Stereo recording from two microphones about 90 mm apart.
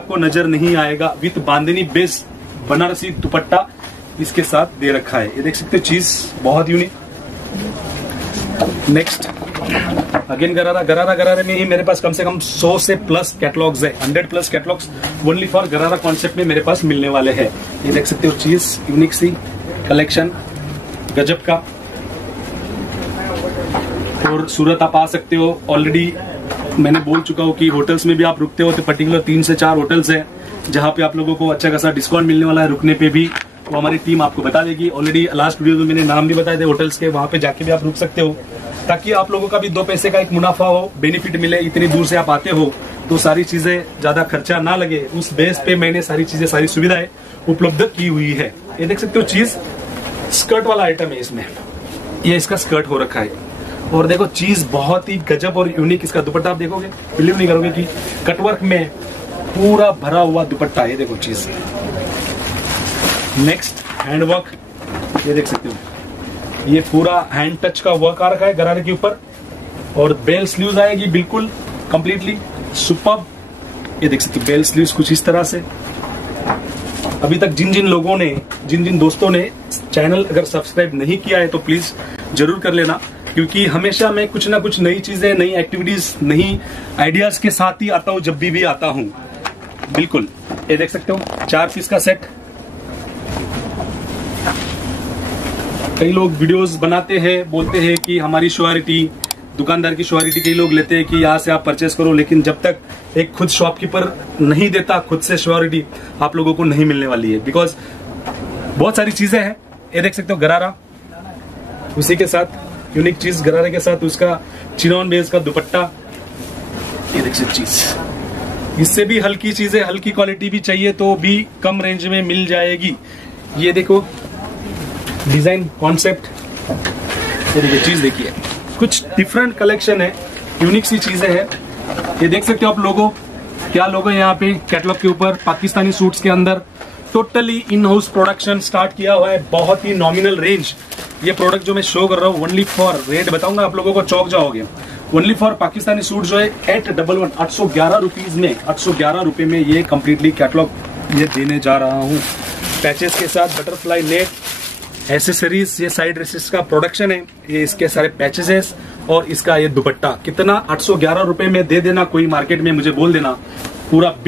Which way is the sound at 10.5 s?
5° right (ahead or behind).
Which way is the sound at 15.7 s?
10° right (ahead or behind).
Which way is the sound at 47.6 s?
20° left (ahead or behind).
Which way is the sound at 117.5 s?
10° right (ahead or behind).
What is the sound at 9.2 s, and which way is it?
Speech, 5° left (ahead or behind).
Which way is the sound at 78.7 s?
10° right (ahead or behind).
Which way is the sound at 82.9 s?
15° left (ahead or behind).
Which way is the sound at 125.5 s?
5° right (ahead or behind).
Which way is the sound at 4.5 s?
5° left (ahead or behind).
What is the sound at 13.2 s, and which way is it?
Speech, 5° right (ahead or behind).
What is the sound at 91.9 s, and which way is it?
Speech, 5° right (ahead or behind).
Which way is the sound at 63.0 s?
15° left (ahead or behind).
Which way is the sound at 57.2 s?
20° left (ahead or behind).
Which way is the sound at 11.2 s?
20° left (ahead or behind).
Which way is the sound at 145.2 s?
5° left (ahead or behind).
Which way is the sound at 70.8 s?
15° left (ahead or behind).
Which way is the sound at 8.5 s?
15° left (ahead or behind).